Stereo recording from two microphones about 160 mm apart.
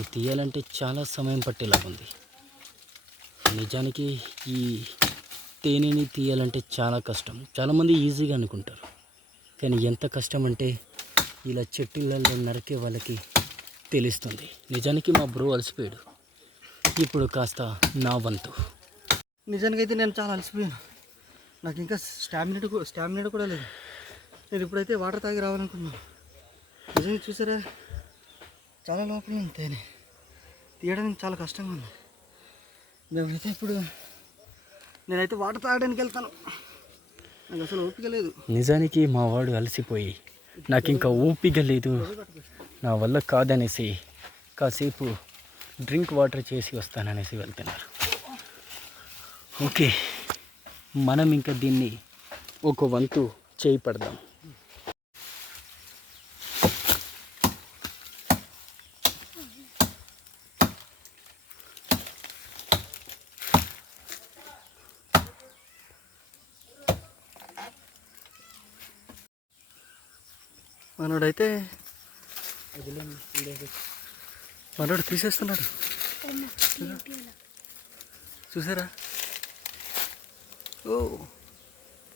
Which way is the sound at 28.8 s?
60° right (ahead or behind).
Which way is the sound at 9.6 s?
50° right (ahead or behind).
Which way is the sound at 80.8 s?
20° left (ahead or behind).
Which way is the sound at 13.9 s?
55° right (ahead or behind).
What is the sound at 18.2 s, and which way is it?
Speech, 30° right (ahead or behind).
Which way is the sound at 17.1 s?
45° right (ahead or behind).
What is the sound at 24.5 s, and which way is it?
Speech, 20° right (ahead or behind).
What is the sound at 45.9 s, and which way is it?
Speech, 5° right (ahead or behind).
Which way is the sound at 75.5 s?
80° left.